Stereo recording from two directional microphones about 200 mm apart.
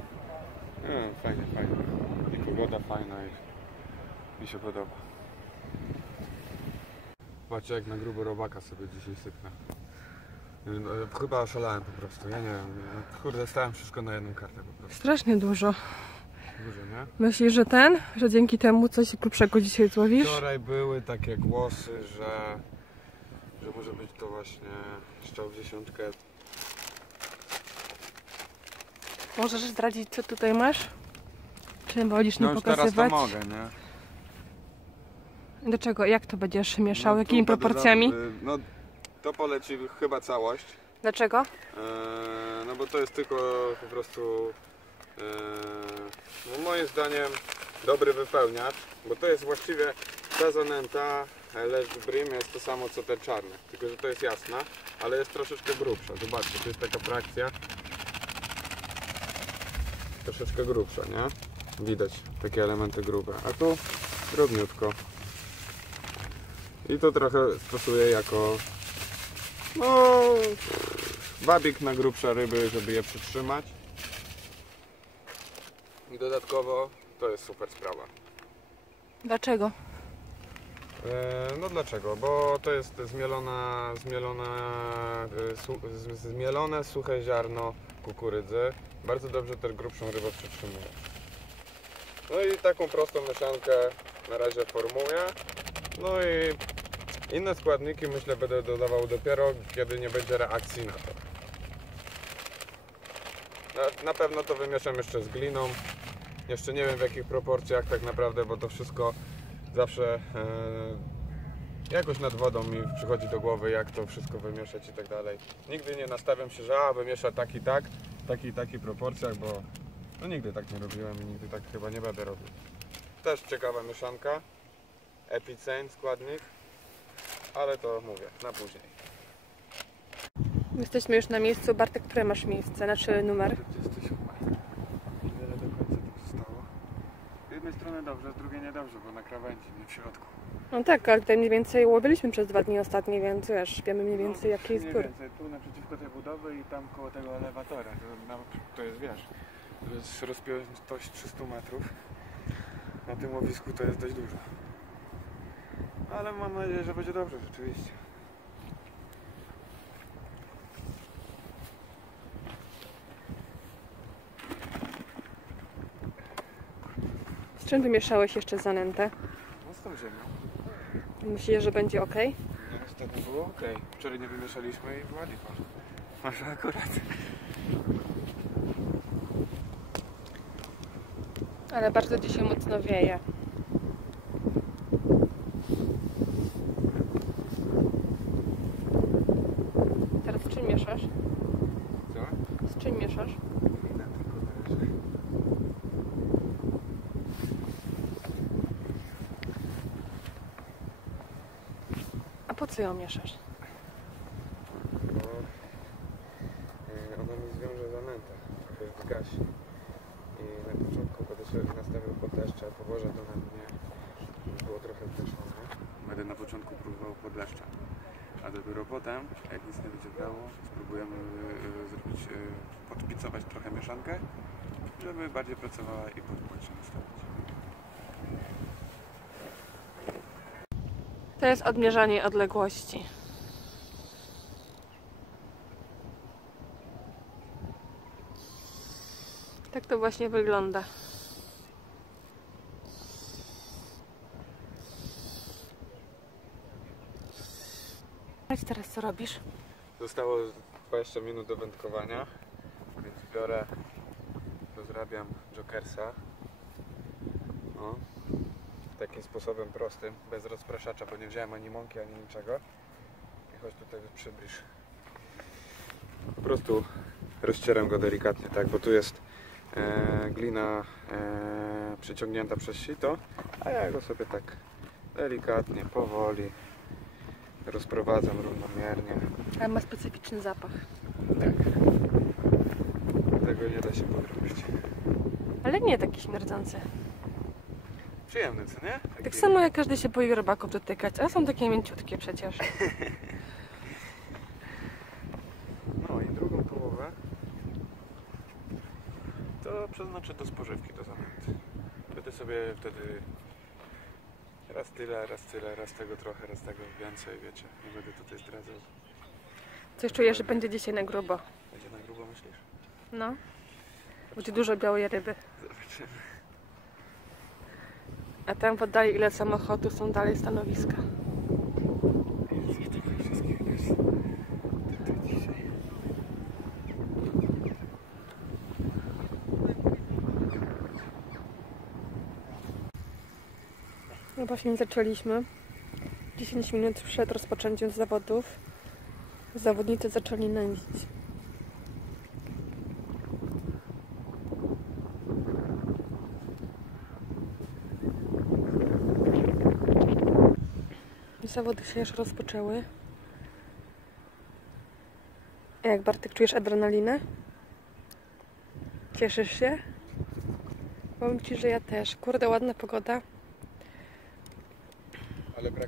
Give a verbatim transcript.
No, fajnie, fajnie. I pogoda fajna i mi się podoba. Patrzcie, jak na grubo robaka sobie dzisiaj sypnę. Chyba oszalałem po prostu, ja nie wiem. Kurde, stałem wszystko na jedną kartę po prostu. Strasznie dużo. Dużo, nie? Myślisz, że ten? Że dzięki temu coś grubszego dzisiaj złowisz? Wczoraj były takie głosy, że, że może być to właśnie strzał w dziesiątkę. Możesz zdradzić, co tutaj masz? Czy wolisz nie no pokazywać? Teraz to mogę, nie? Do czego? Jak to będziesz mieszał? No, jakimi proporcjami? No to poleci chyba całość. Dlaczego? Eee, no bo to jest tylko po prostu eee, no moim zdaniem dobry wypełniacz, bo to jest właściwie ta zanęta Leszcz Brim jest to samo co te czarne, tylko że to jest jasna, ale jest troszeczkę grubsza. Zobaczcie, to jest taka frakcja troszeczkę grubsza, nie? Widać takie elementy grube, a tu drobniutko. I to trochę stosuję jako no, wabik na grubsze ryby, żeby je przytrzymać. I dodatkowo to jest super sprawa. Dlaczego? E, no dlaczego? Bo to jest zmielona, zmielona, su, zmielone suche ziarno kukurydzy. Bardzo dobrze też grubszą rybę przytrzymuje. No i taką prostą mieszankę na razie formuję. No i inne składniki myślę będę dodawał dopiero, kiedy nie będzie reakcji na to. Na, na pewno to wymieszam jeszcze z gliną. Jeszcze nie wiem w jakich proporcjach tak naprawdę, bo to wszystko zawsze e, jakoś nad wodą mi przychodzi do głowy, jak to wszystko wymieszać i tak dalej. Nigdy nie nastawiam się, że a, wymiesza tak i tak, w takich i takich proporcjach, bo no nigdy tak nie robiłem i nigdy tak chyba nie będę robił. Też ciekawa mieszanka. Epicane składnik, ale to mówię na później. Jesteśmy już na miejscu. Bartek, które masz miejsce? Znaczy numer? dwudziesty siódmy. Niewiele do końca tu zostało. Z jednej strony dobrze, z drugiej niedobrze, bo na krawędzi, nie w środku. No tak, ale tutaj mniej więcej łowiliśmy przez dwa dni ostatnie, więc wiesz, wiemy mniej więcej no, jaki jest zbiór. Mniej więcej tu naprzeciwko tej budowy i tam koło tego elewatora. To, to jest, wiesz, to jest rozpiętość trzysta metrów. Na tym łowisku to jest dość dużo. Ale mam nadzieję, że będzie dobrze rzeczywiście. Z czym wymieszałeś jeszcze zanętę? No z tą ziemią. Myślisz, że będzie ok? No niestety było ok. Wczoraj nie wymieszaliśmy i była lipa. Może akurat. Ale bardzo dzisiaj mocno wieje. Teraz z czym mieszasz? Co? Z czym mieszasz? Glina tylko na razie. A po co ją mieszasz? Bo ona mi zwiąże zanętę, trochę wygaśnie. I na początku, kiedy się nastawił po deszcze, położę to na mnie, było trochę zgaszone. Będę na początku próbował po deszcze, a dopiero potem, jak nic nie będzie brało, spróbujemy zrobić, podpicować trochę mieszankę, żeby bardziej pracowała i pod płeć nastawić. To jest odmierzanie odległości. Tak to właśnie wygląda. Teraz co robisz? Zostało dwadzieścia minut do wędkowania, więc biorę, rozrabiam jokersa. O, takim sposobem prostym, bez rozpraszacza, bo nie wziąłem ani mąki, ani niczego. I chodź tutaj przybliż. Po prostu rozcieram go delikatnie, tak, bo tu jest e, glina e, przyciągnięta przez sito, a ja go sobie tak delikatnie, powoli rozprowadzam równomiernie. Ale ma specyficzny zapach. Tak. Tego nie da się podrobić. Ale nie taki śmierdzący. Przyjemny, co nie? Taki... Tak samo jak każdy się boi robaków dotykać, a są takie mięciutkie przecież. No i drugą połowę to przeznaczę do spożywki, do zanęty. Będę sobie wtedy raz tyle, raz tyle, raz tego trochę, raz tego więcej, wiecie. Nie będę tutaj zdradzał. Coś czuję, że będzie dzisiaj na grubo. Będzie na grubo, myślisz? No. Będzie dużo białej ryby. Zobaczymy. A tam w oddali ile samochodów są dalej stanowiska. No właśnie zaczęliśmy. dziesięć minut przed rozpoczęciem zawodów zawodnicy zaczęli nędzić. Zawody się już rozpoczęły. Jak, Bartek, czujesz adrenalinę? Cieszysz się? Powiem ci, że ja też. Kurde, ładna pogoda. Ale brak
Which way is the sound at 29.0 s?
5° left (ahead or behind).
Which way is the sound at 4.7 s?
10° left (ahead or behind).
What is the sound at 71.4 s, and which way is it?
Speech, 10° left (ahead or behind).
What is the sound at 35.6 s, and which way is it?
Speech, centre (ahead or behind).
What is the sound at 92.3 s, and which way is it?
Speech, centre (ahead or behind).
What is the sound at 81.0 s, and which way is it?
Speech, 5° left (ahead or behind).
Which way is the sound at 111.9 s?
5° right (ahead or behind).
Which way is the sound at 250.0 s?
Centre (ahead or behind).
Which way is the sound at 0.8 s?
50° left (ahead or behind).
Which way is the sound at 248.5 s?
Centre (ahead or behind).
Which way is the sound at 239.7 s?
Centre (ahead or behind).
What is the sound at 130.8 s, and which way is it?
Speech, 5° left (ahead or behind).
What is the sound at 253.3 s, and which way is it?
Speech, 5° left (ahead or behind).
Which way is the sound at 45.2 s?
5° left (ahead or behind).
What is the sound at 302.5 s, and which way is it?
Speech, 5° left (ahead or behind).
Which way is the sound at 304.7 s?
5° left (ahead or behind).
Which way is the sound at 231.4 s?
Centre (ahead or behind).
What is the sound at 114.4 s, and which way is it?
Speech, 5° right (ahead or behind).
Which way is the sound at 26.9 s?
5° right (ahead or behind).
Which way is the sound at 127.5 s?
Centre (ahead or behind).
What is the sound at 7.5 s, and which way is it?
Speech, 5° left (ahead or behind).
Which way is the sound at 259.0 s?
Centre (ahead or behind).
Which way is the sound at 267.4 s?
5° left (ahead or behind).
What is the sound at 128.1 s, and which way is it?
Speech, 10° right (ahead or behind).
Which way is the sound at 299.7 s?
5° left (ahead or behind).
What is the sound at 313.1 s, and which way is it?
Speech, 5° left (ahead or behind).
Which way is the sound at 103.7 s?
5° right (ahead or behind).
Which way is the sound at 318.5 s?
5° left (ahead or behind).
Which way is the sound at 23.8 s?
5° left (ahead or behind).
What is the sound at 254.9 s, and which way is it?
Speech, 10° left (ahead or behind).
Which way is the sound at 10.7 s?
Centre (ahead or behind).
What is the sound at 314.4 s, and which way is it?
Speech, 5° left (ahead or behind).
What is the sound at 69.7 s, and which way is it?
Speech, 15° left (ahead or behind).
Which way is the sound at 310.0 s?
5° left (ahead or behind).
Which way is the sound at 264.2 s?
5° left (ahead or behind).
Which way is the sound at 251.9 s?
5° left (ahead or behind).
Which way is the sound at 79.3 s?
5° left (ahead or behind).